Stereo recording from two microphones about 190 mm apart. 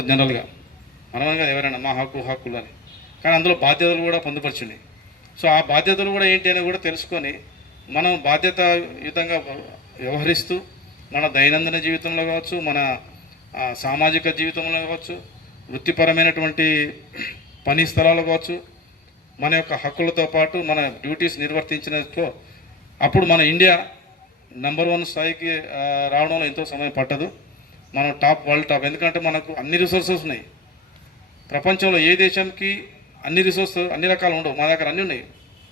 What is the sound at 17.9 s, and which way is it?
A man's voice, 50° left (ahead or behind).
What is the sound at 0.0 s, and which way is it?
Speech, 50° left (ahead or behind).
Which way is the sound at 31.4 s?
50° left (ahead or behind).